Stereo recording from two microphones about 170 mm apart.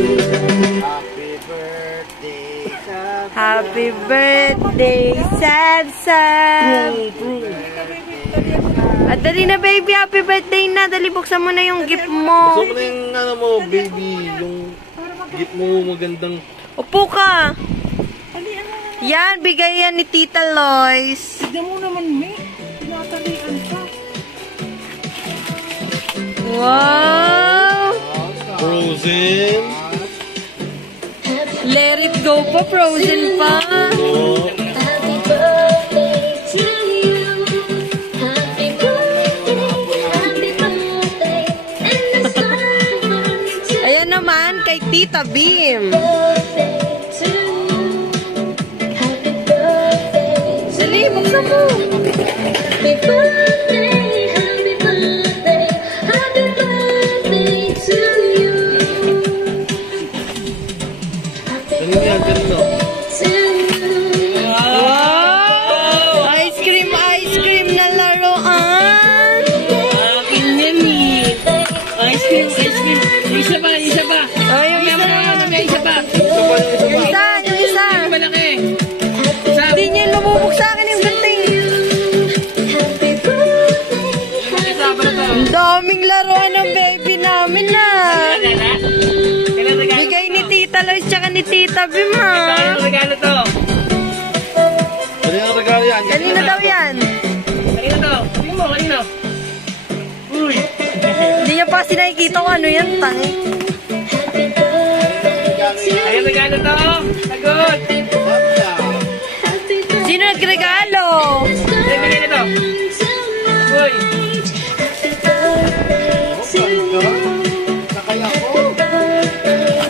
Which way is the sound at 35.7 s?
35° right (ahead or behind).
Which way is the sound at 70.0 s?
60° right (ahead or behind).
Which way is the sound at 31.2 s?
30° right (ahead or behind).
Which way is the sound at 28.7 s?
45° left (ahead or behind).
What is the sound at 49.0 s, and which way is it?
Music, 35° right (ahead or behind).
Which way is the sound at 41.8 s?
35° right (ahead or behind).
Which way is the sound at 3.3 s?
10° left (ahead or behind).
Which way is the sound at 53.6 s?
25° right (ahead or behind).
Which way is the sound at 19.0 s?
15° right (ahead or behind).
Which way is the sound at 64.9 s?
40° right (ahead or behind).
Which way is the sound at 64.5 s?
50° right (ahead or behind).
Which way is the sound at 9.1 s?
5° left (ahead or behind).